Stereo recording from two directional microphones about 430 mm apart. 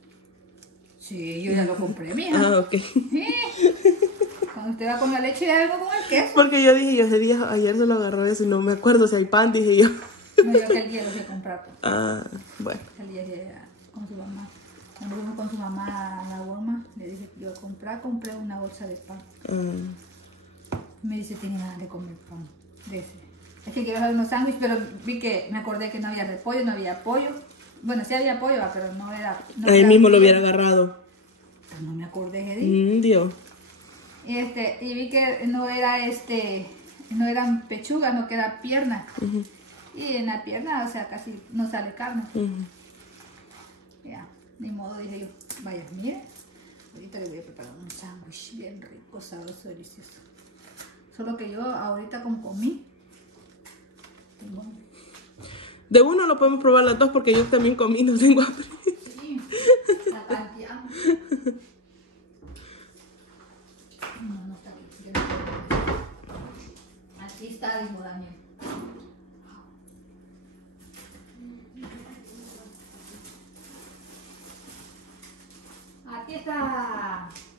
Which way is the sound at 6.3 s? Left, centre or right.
Centre.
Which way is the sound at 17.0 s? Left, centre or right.
Right.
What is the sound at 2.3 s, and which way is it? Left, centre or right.
A woman's voice, centre.